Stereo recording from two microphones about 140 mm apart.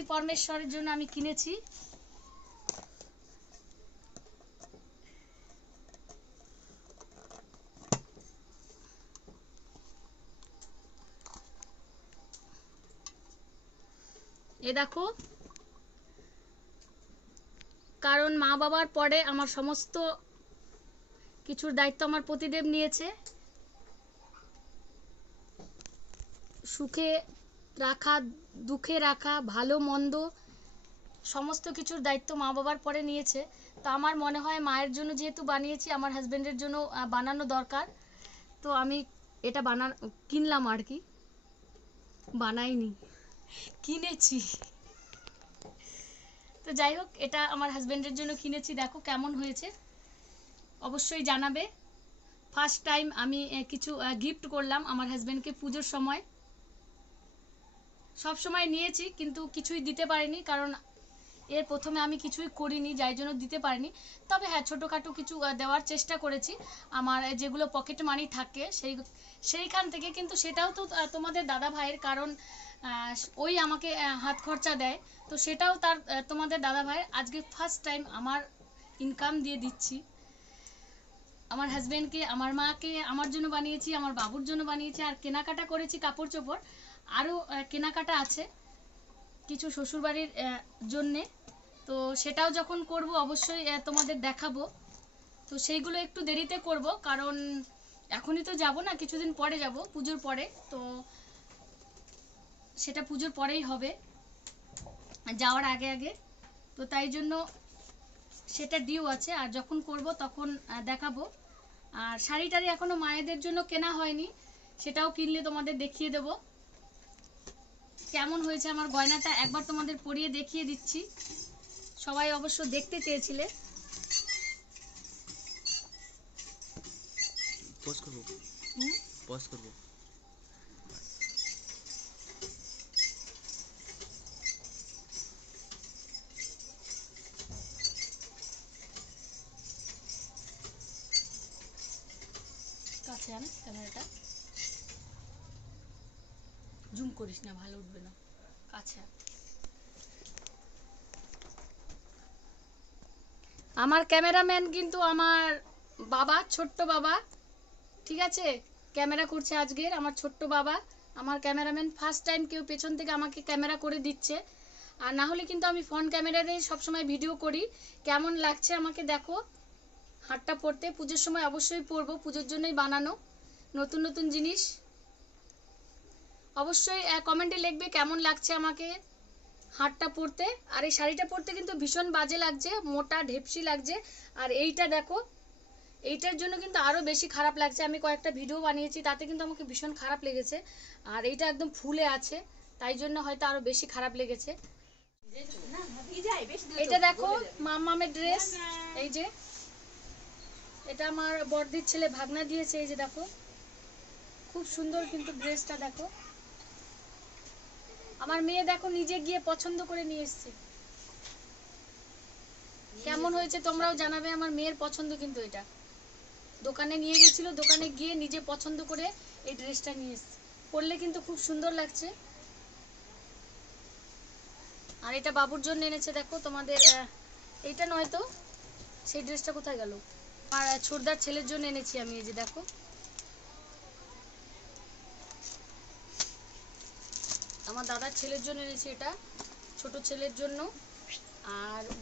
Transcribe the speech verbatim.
পরমেশ্বরের জন্য আমি কিনেছি। এ দেখো, কারণ মা বাবার পরে আমার সমস্ত কিছুর দায়িত্ব আমার পতিদেব নিয়েছে। সুখে রাখা, দুঃখে রাখা, ভালো মন্দ সমস্ত কিছুর দায়িত্ব মা বাবার পরে নিয়েছে। তো আমার মনে হয় মায়ের জন্য যেহেতু বানিয়েছি, আমার হাজবেন্ডের জন্য বানানো দরকার। তো আমি এটা বানা কিনলাম আর কি, বানাইনি, কিনেছি। তো যাই হোক, এটা আমার হাজবেন্ডের জন্য কিনেছি। দেখো কেমন হয়েছে, অবশ্যই জানাবে। ফার্স্ট টাইম আমি কিছু গিফট করলাম আমার হাজবেন্ডকে পুজোর সময়। সব সময় নিয়েছি কিন্তু কিছুই দিতে পারিনি, কারণ এর প্রথমে আমি কিছুই করিনি, যাই জন্য দিতে পারিনি। তবে হ্যাঁ, ছোটোখাটো কিছু দেওয়ার চেষ্টা করেছি, আমার যেগুলো পকেট মানি থাকে সেই সেইখান থেকে। কিন্তু সেটাও তো তোমাদের দাদা ভাইয়ের, কারণ ওই আমাকে হাত খরচা দেয়, তো সেটাও তার তোমাদের দাদা ভাইয়ের। আজকে ফার্স্ট টাইম আমার ইনকাম দিয়ে দিচ্ছি আমার হাজবেন্ডকে, আমার মাকে আমার জন্য বানিয়েছি, আমার বাবুর জন্য বানিয়েছি। আর কেনাকাটা করেছি কাপড় চোপড়, আরও কেনাকাটা আছে কিছু শ্বশুরবাড়ির জন্যে। তো সেটাও যখন করব অবশ্যই তোমাদের দেখাবো। তো সেইগুলো একটু দেরিতে করব, কারণ এখনই তো যাব না, কিছুদিন পরে যাব, পুজোর পরে। তো সেটা পুজোর পরেই হবে, যাওয়ার আগে আগে। তো তাই জন্য সেটা ডিউ আছে, আর যখন করব তখন দেখাবো। আর শাড়ি টাড়ি এখনো মায়েদের জন্য কেনা হয়নি, সেটাও কিনলে তোমাদের দেখিয়ে দেব কেমন হয়েছে। আমার গয়নাটা একবার তোমাদের পরিয়ে দেখিয়ে দিচ্ছি, সবাই অবশ্য দেখতে চেয়েছিলে। পজ করব, হুম পজ করব। কাছে আন ক্যামেরাটা, জুম করিস না, ভালো উঠবে না, কাছে। আমার ক্যামেরাম্যান কিন্তু আমার বাবা, ছোট্ট বাবা, ঠিক আছে, ক্যামেরা করছে আজকের আমার ছোট্ট বাবা। আমার ক্যামেরাম্যান ফার্স্ট টাইম কেউ পেছন থেকে আমাকে ক্যামেরা করে দিচ্ছে। আর না হলে কিন্তু আমি ফোন ক্যামেরাতে সবসময় ভিডিও করি। কেমন লাগছে আমাকে দেখো, হাতটা পরতে। পুজোর সময় অবশ্যই পরবো, পুজোর জন্যই বানানো নতুন নতুন জিনিস। অবশ্যই কমেন্টে লিখবে কেমন লাগছে আমাকে হাতটা পরতে। আর এই শাড়িটা পরতে কিন্তু ভীষণ বাজে লাগছে, মোটা ঢেপসি লাগছে। আর এইটা দেখো, এইটার জন্য কিন্তু আরও বেশি খারাপ লাগছে। আমি কয়েকটা ভিডিও বানিয়েছি, তাতে কিন্তু আমাকে ভীষণ খারাপ লেগেছে। আর এইটা একদম ফুলে আছে, তাই জন্য হয়তো আরও বেশি খারাপ লেগেছে। এটা দেখো মাম্মামের ড্রেস, এই যে এটা আমার বড়দির ছেলে ভাগনা দিয়েছে। এই যে দেখো, খুব সুন্দর কিন্তু ড্রেসটা দেখো। আমার মেয়ে দেখো নিজে গিয়ে পছন্দ করে নিয়ে এসেছে। কেমন হয়েছে তোমরাও জানাবে। আমার মেয়ের পছন্দ কিন্তু এটা, দোকানে নিয়ে গেছিল, দোকানে গিয়ে নিজে পছন্দ করে এই ড্রেসটা নিয়ে এসেছে। পরলে কিন্তু খুব সুন্দর লাগছে। আর এটা বাবুর জন্য এনেছে দেখো তোমাদের, এইটা নয় তো, সেই ড্রেসটা কোথায় গেল? আর ছোটদার ছেলের জন্য এনেছি আমি। এই যে দেখো, আমার দাদার ছেলের জন্য এনেছি এটা, ছোট ছেলের জন্য। আর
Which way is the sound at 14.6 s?
10° right (ahead or behind).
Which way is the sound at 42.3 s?
15° right (ahead or behind).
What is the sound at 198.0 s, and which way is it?
A woman's voice, centre (ahead or behind).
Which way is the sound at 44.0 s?
Centre (ahead or behind).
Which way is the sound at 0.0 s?
5° left (ahead or behind).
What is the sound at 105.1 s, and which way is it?
A woman's voice, centre (ahead or behind).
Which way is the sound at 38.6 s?
15° right (ahead or behind).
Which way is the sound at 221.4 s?
5° right (ahead or behind).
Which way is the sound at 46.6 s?
10° right (ahead or behind).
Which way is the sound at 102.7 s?
5° right (ahead or behind).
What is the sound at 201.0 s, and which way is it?
A woman's voice, 5° right (ahead or behind).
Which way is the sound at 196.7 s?
Centre (ahead or behind).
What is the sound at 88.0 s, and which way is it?
A woman's voice, 10° right (ahead or behind).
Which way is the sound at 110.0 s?
10° right (ahead or behind).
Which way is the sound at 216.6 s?
Centre (ahead or behind).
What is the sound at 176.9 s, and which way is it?
A woman's voice, centre (ahead or behind).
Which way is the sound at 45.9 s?
10° right (ahead or behind).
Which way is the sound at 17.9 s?
15° right (ahead or behind).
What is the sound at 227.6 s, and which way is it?
Speech, 10° right (ahead or behind).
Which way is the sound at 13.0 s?
5° right (ahead or behind).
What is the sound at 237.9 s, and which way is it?
Speech, 5° right (ahead or behind).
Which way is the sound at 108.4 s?
5° right (ahead or behind).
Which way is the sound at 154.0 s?
5° right (ahead or behind).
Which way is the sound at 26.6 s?
20° right (ahead or behind).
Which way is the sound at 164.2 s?
10° right (ahead or behind).